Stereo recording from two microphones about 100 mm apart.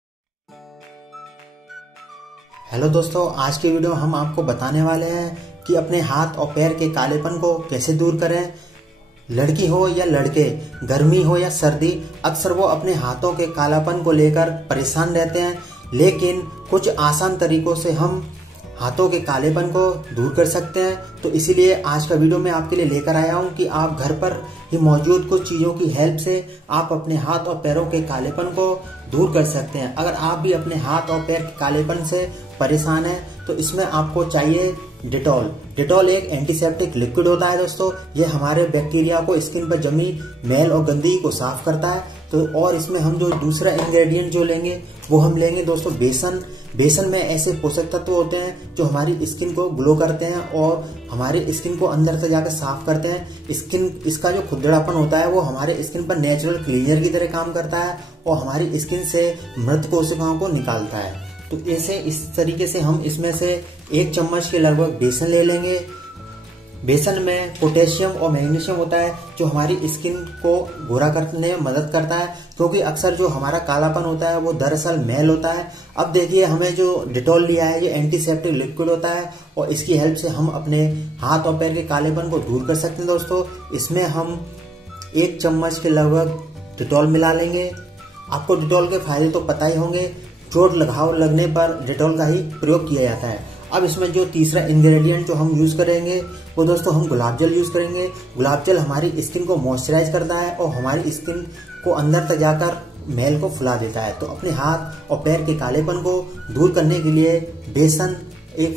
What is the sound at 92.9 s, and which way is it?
A man's voice, 50° right (ahead or behind).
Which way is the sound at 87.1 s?
35° right (ahead or behind).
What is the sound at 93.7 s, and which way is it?
A man's voice, 65° right (ahead or behind).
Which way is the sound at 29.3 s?
70° right (ahead or behind).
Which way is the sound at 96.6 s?
35° right (ahead or behind).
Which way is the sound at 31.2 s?
55° right (ahead or behind).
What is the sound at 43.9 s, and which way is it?
Speech, 50° right (ahead or behind).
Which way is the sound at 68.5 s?
80° right.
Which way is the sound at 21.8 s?
45° right (ahead or behind).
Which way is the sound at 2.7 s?
45° right (ahead or behind).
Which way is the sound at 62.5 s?
60° right (ahead or behind).